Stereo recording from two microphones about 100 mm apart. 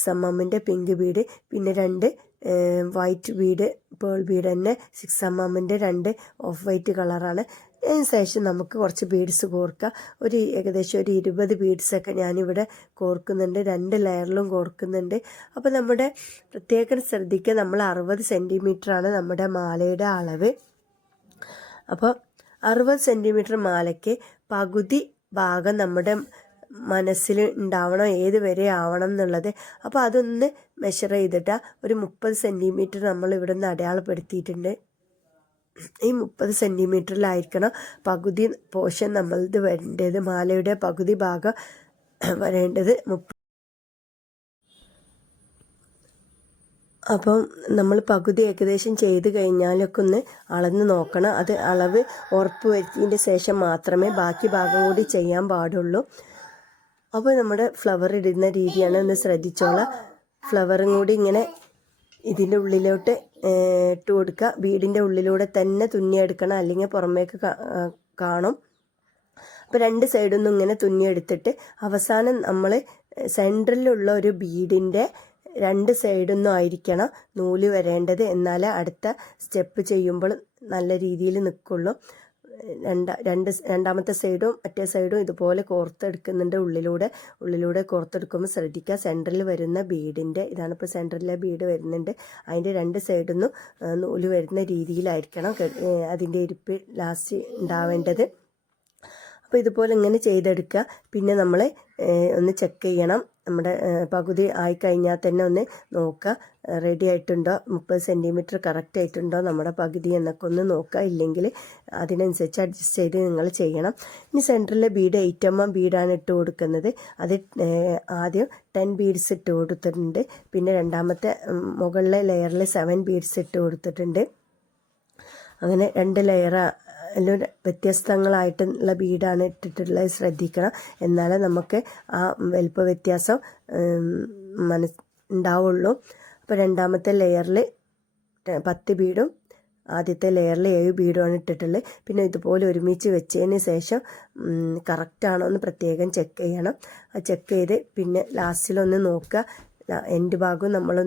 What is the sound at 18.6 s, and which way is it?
A woman's voice, 50° left (ahead or behind).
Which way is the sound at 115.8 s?
45° left (ahead or behind).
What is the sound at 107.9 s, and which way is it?
Speech, 40° left (ahead or behind).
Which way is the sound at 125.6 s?
40° left (ahead or behind).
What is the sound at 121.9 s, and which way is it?
Speech, 40° left (ahead or behind).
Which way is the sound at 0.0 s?
30° left (ahead or behind).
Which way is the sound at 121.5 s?
25° left (ahead or behind).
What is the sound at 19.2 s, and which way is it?
A woman's voice, 30° left (ahead or behind).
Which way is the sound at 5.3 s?
25° left (ahead or behind).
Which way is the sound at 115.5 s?
30° left (ahead or behind).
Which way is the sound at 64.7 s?
35° left (ahead or behind).